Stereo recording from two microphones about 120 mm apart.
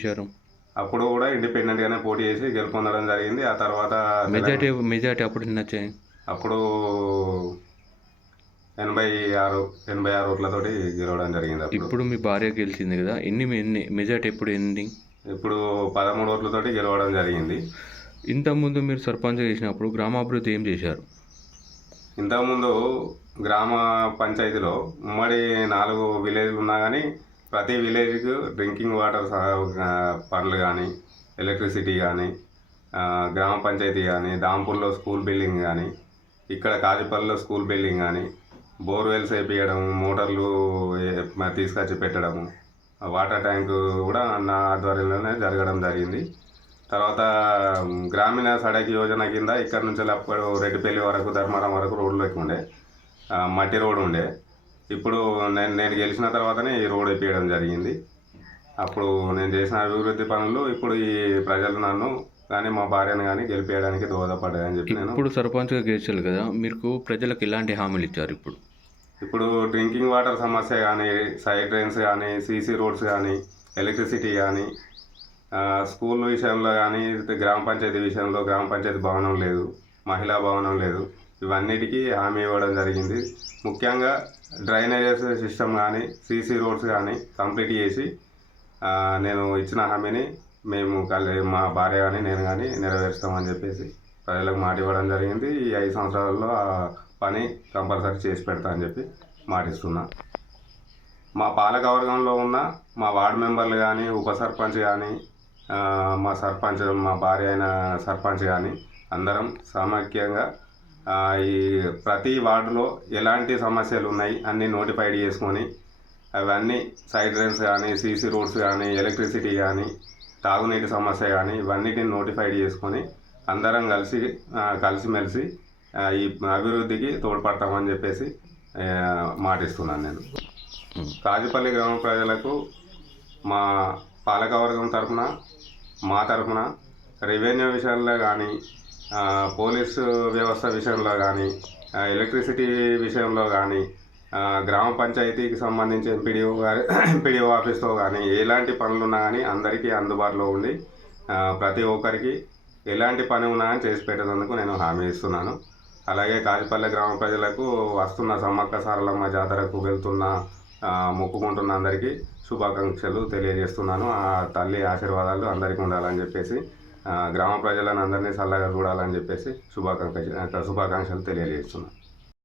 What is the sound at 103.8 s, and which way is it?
Speech, 20° right (ahead or behind).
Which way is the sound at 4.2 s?
10° right (ahead or behind).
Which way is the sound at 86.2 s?
35° right (ahead or behind).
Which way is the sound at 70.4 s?
25° right (ahead or behind).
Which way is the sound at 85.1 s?
25° right (ahead or behind).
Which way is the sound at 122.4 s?
30° right (ahead or behind).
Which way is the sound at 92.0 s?
15° right (ahead or behind).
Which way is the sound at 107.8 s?
30° right (ahead or behind).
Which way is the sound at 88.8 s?
25° right (ahead or behind).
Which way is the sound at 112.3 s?
20° right (ahead or behind).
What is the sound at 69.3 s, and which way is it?
Speech, 35° right (ahead or behind).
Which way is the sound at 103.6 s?
40° right (ahead or behind).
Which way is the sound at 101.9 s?
30° right (ahead or behind).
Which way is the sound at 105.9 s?
25° right (ahead or behind).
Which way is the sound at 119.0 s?
35° right (ahead or behind).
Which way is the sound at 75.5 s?
30° right (ahead or behind).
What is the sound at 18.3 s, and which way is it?
Speech, 10° right (ahead or behind).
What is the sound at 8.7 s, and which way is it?
Speech, 35° right (ahead or behind).